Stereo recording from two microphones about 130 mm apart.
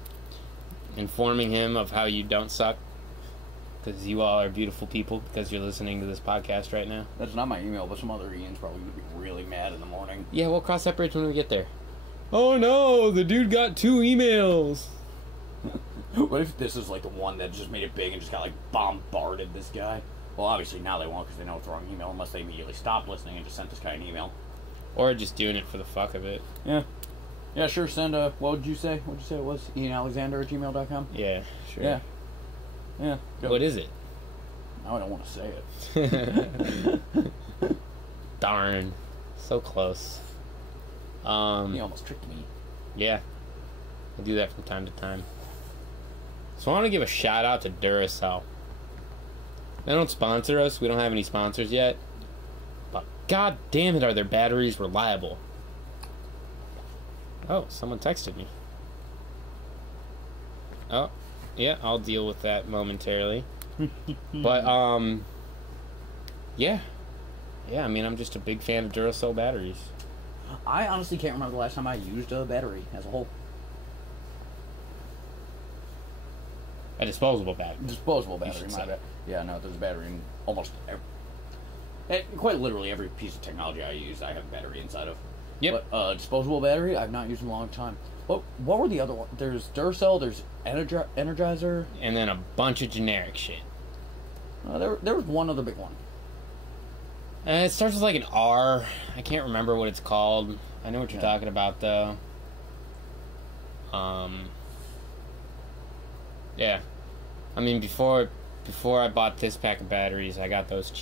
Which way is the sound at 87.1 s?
55° right (ahead or behind).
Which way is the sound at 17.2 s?
55° right (ahead or behind).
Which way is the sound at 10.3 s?
55° right (ahead or behind).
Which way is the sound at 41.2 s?
45° right (ahead or behind).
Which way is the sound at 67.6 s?
55° right (ahead or behind).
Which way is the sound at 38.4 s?
45° right (ahead or behind).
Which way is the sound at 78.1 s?
50° right (ahead or behind).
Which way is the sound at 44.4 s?
45° right (ahead or behind).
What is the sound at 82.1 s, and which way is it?
Speech, 60° right (ahead or behind).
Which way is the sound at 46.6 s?
65° right (ahead or behind).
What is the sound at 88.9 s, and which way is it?
Speech, 40° right (ahead or behind).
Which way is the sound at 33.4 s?
55° right (ahead or behind).